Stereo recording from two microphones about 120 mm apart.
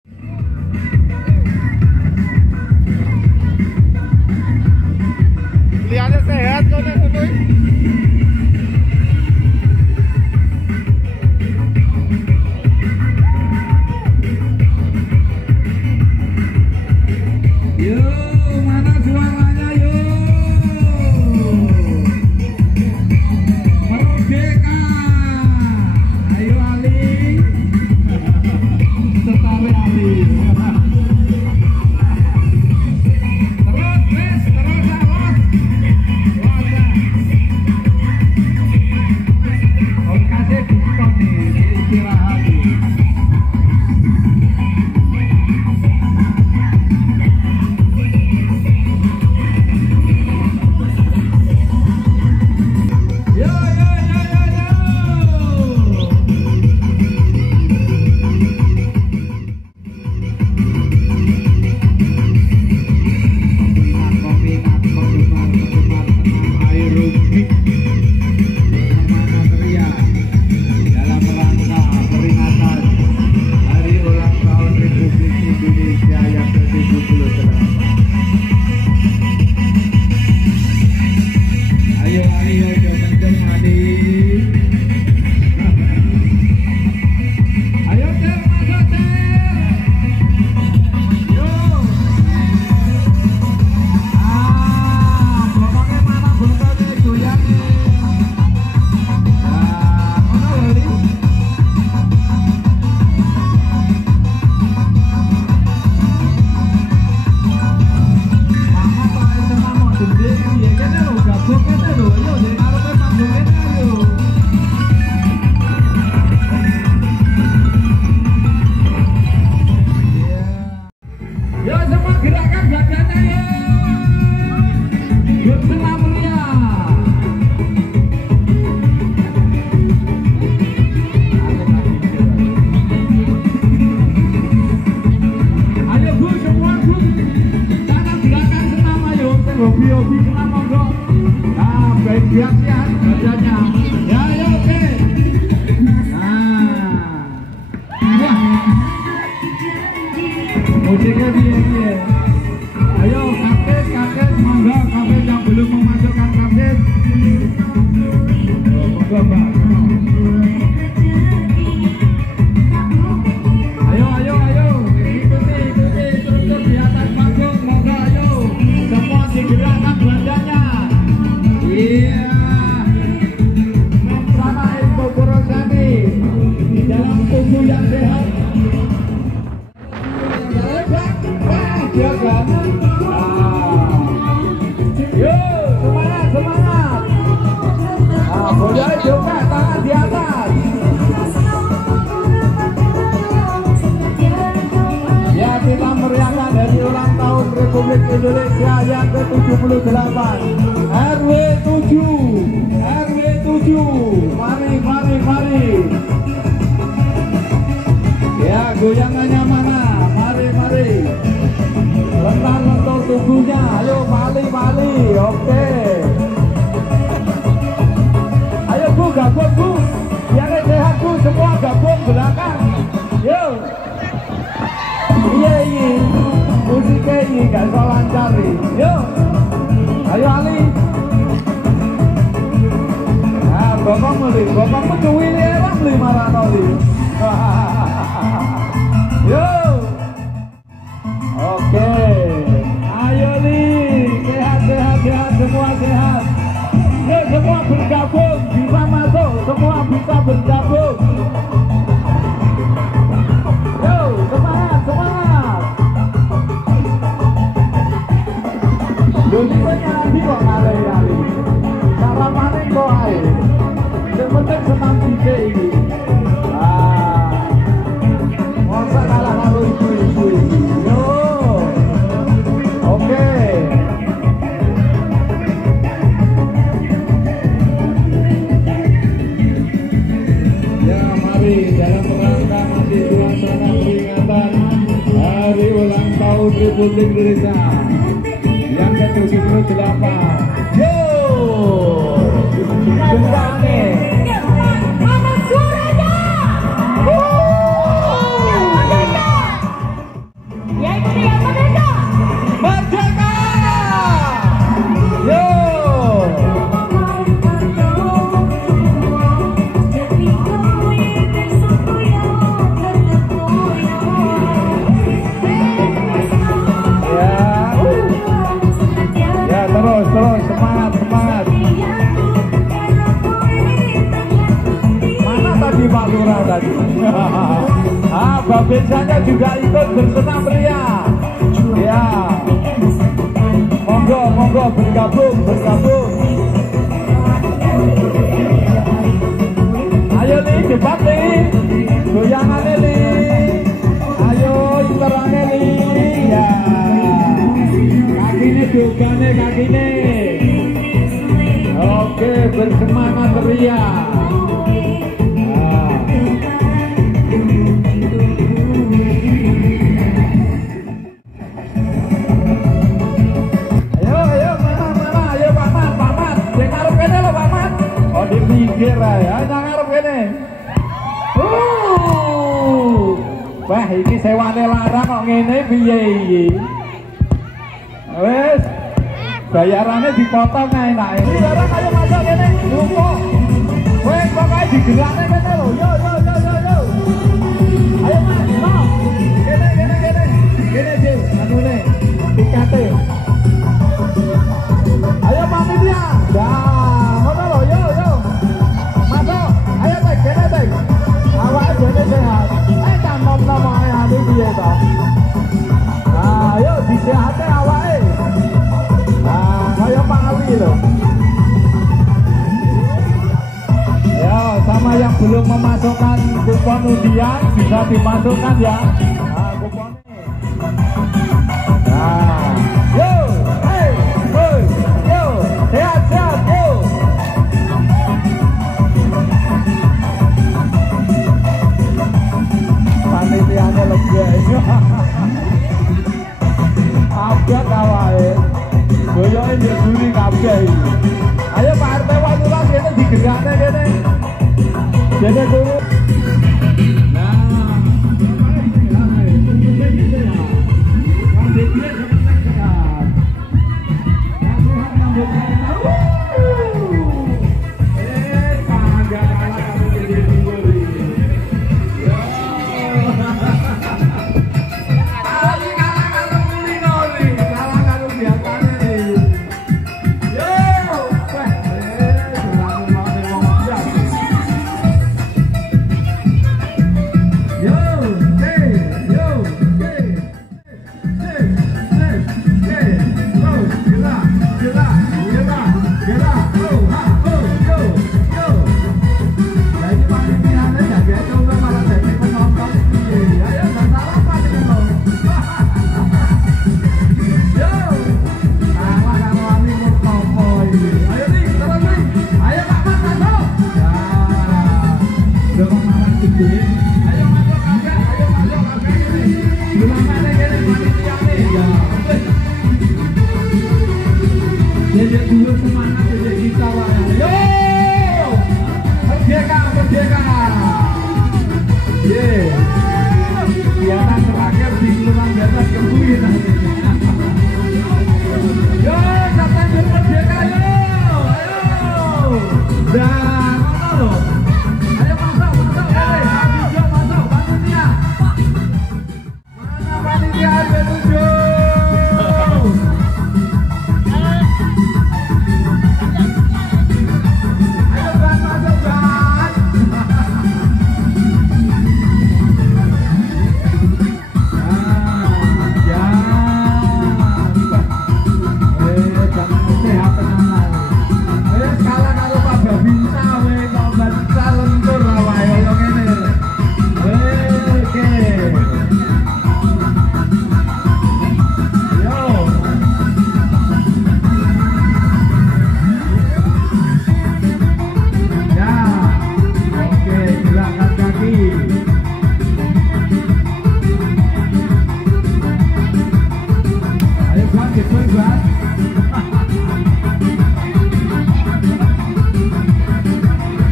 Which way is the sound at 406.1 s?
25° left (ahead or behind).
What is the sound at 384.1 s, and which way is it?
Speech, 20° left (ahead or behind).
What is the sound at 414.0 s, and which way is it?
Music, 30° left (ahead or behind).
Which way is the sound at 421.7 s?
20° left (ahead or behind).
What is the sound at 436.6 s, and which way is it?
Music, 25° left (ahead or behind).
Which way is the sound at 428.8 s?
20° left (ahead or behind).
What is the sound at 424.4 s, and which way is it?
Music, 20° left (ahead or behind).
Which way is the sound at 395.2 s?
30° left (ahead or behind).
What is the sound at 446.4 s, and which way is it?
Music, 5° left (ahead or behind).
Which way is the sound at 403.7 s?
30° left (ahead or behind).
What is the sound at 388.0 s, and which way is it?
Music, 45° left (ahead or behind).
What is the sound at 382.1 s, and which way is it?
Music, 10° left (ahead or behind).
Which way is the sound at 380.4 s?
15° left (ahead or behind).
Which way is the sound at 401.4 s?
30° left (ahead or behind).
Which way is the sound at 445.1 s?
15° left (ahead or behind).